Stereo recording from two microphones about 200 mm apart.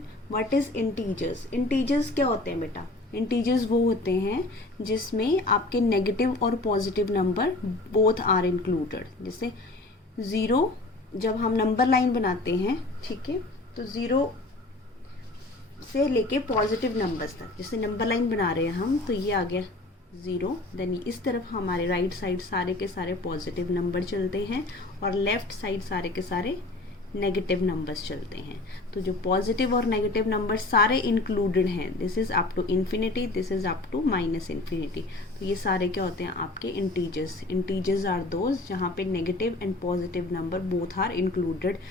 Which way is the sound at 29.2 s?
50° left (ahead or behind).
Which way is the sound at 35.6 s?
55° left (ahead or behind).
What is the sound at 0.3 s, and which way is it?
A woman's voice, 50° left (ahead or behind).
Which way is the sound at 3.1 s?
50° left (ahead or behind).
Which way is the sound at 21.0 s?
50° left (ahead or behind).